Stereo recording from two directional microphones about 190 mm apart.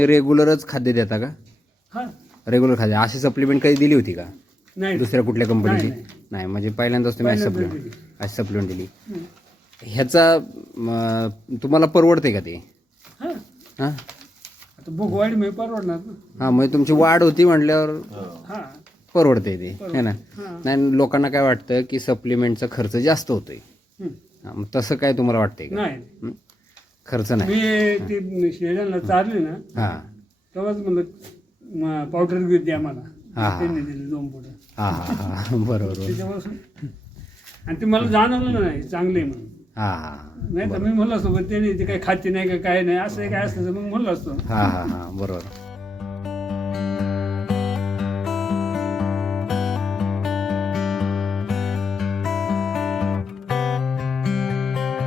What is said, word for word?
रेग्युलरच खाद्य देता का? हा, रेग्युलर खाद्य. अशी सप्लिमेंट कधी दिली होती का? नाही. दुसऱ्या कुठल्या कंपनीची? नाही. म्हणजे पहिल्यांदाच तुम्ही अशी सप्लिमेंट अशी सप्लिमेंट दिली. ह्याचा तुम्हाला परवडते का ते? हा, आता भोगवाडी मी परवडणार ना. हा, म्हणजे तुमची वाढ होती म्हटल्यावर परवडते ते, है ना. नाही, लोकांना काय वाटतं की सप्लिमेंटचा खर्च जास्त होतोय. मग तसं काय तुम्हाला वाटतंय का? नाही, खर्च नाही. मी ती शेळ्यांना चारली ना, हा, तेव्हाच म्हणलं पावडर घेऊन द्या मला. त्यांनी दिली दोन पुढे. हा हा हा, बरोबर. त्याच्यापासून आणि ते मला जाणवलं नाही चांगले म्हणून. हा हा, नाही तर मी म्हणलं असतो पण त्यांनी ते काही खाते नाही का काय नाही असं काय असतं तर मग म्हणलं असतो. हा हा हा, बरोबर.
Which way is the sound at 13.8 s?
15° left (ahead or behind).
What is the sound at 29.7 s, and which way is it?
Speech, 15° left (ahead or behind).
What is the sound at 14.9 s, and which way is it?
Speech, centre (ahead or behind).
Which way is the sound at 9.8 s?
20° left (ahead or behind).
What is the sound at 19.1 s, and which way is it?
Speech, 20° left (ahead or behind).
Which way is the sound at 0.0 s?
15° left (ahead or behind).